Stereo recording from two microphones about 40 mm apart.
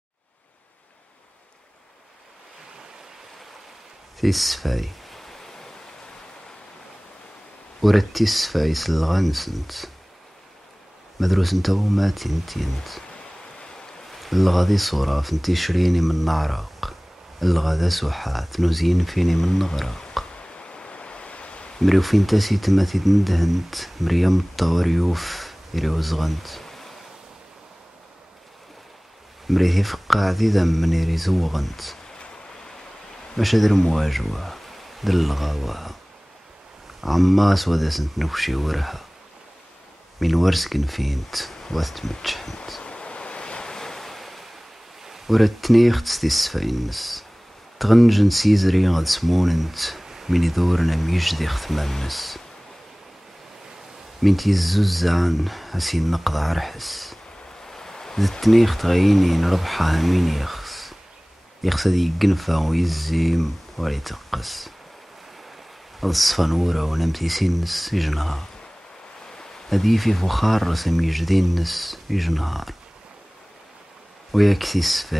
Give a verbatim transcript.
Tisfay. Ur at tisfay selɣansent. Madrusent awumatin tint. Lɣadi صراف n ticrini من نعرق. Lɣada suḥat nuzyin fini من نغرق. Mriwfin tasi tmathid ndhent. Mriyam ṭawar yuf iriwzغnt. Mrithi feqqaɛ di dam iri zuwغnt. Maca d rmwajwa, d lɣawa. Ɛammas wadasent nukci urha. Min warsken fint, wat tmetjḥent. Ur at tniɣt s tisfay-nnes. Tɣenjen s yizri ad smunent. Min iduren am yijdi xtmannes. Min tizzuzan asin naqḍ arḥes. D tniɣt ɣayinin rebḥa min yexs. Yexs ad yeggenfa u yizzim war yiteqqes. Ad ṣfan wura u namtisinnes yijnhar. Ad yifif uxarres am yijdinnes yijnhar. U yak tisfay.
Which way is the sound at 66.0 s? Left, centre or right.
Centre.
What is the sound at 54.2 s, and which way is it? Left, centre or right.
Speech, centre.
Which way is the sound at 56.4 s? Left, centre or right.
Centre.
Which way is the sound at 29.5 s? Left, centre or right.
Centre.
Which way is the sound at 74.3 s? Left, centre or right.
Centre.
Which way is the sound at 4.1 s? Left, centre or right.
Centre.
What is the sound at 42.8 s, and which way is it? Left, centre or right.
Vehicle, left.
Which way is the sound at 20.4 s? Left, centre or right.
Left.